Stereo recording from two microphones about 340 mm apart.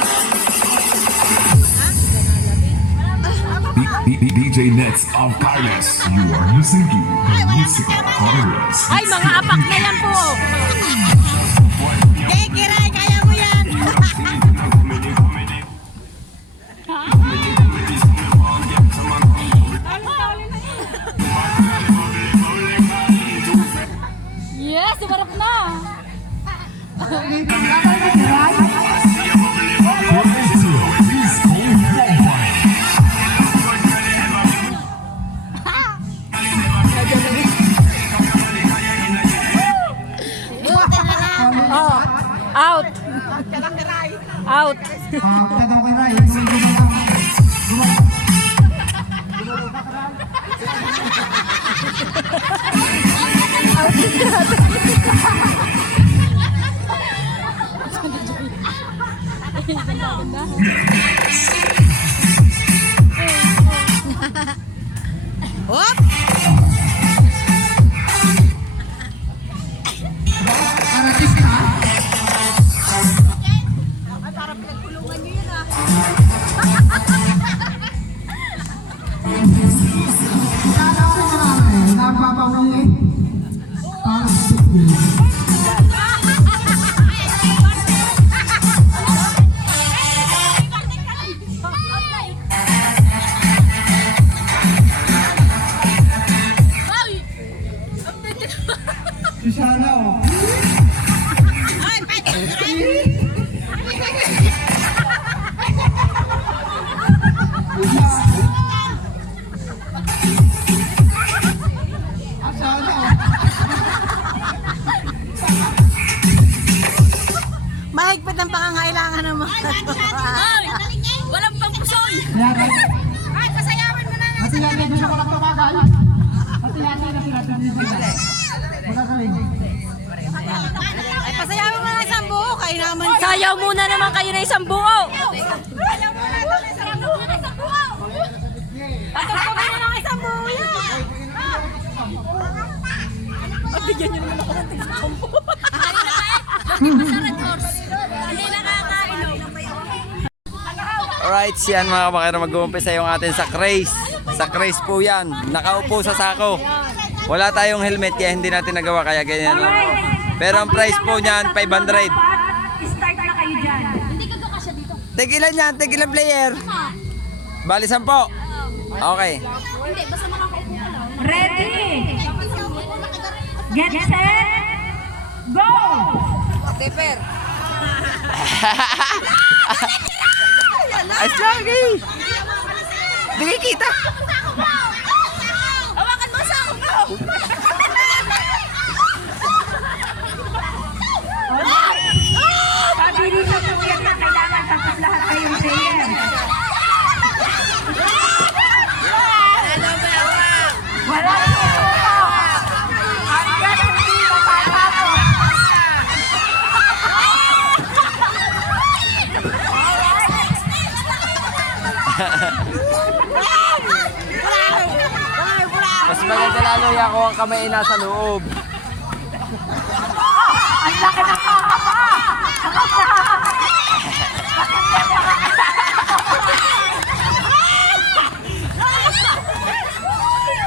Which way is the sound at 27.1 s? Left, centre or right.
Right.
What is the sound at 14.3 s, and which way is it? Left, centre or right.
Music, right.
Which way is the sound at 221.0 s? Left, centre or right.
Centre.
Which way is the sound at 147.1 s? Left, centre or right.
Left.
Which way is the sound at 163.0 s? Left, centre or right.
Right.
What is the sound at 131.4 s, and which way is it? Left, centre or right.
Hubbub, centre.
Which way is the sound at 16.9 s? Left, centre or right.
Centre.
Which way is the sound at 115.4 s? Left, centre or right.
Right.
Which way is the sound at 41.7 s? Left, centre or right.
Centre.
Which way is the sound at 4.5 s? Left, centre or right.
Right.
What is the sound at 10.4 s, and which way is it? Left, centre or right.
Speech, right.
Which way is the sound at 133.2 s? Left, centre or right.
Centre.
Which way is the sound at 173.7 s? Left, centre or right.
Right.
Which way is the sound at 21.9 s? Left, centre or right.
Right.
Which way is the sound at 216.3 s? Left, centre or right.
Centre.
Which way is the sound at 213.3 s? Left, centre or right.
Centre.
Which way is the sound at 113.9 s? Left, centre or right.
Centre.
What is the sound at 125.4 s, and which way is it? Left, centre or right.
Music, right.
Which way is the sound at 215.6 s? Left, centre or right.
Centre.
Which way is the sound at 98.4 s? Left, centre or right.
Left.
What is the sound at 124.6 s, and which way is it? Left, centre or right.
Speech, right.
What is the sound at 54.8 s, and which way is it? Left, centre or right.
Music, right.